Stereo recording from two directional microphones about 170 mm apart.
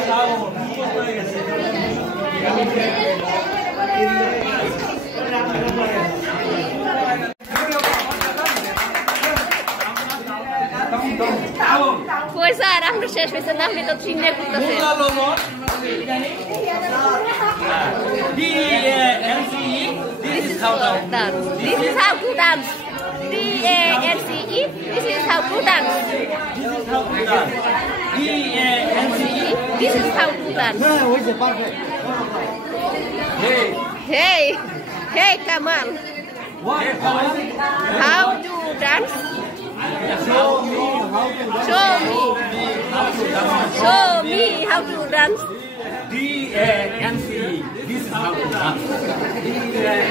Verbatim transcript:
পয়সা আর আমরা শেষ হয়েছে না, আপনি তো চিন্তা করতেছেন। This is how to dance. This is how to dance. D A N C E. This is how to dance. This is how to dance. D A N C E. This is how to dance. Hey. Hey. Hey, Kamal. What? How to dance? Show me how to dance. Show me. Show me how to dance. D A N C E. This is how to dance.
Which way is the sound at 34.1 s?
Centre (ahead or behind).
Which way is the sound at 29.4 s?
5° left (ahead or behind).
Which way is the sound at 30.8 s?
45° left (ahead or behind).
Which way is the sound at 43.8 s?
5° left (ahead or behind).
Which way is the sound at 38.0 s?
5° left (ahead or behind).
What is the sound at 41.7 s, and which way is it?
Speech, 5° left (ahead or behind).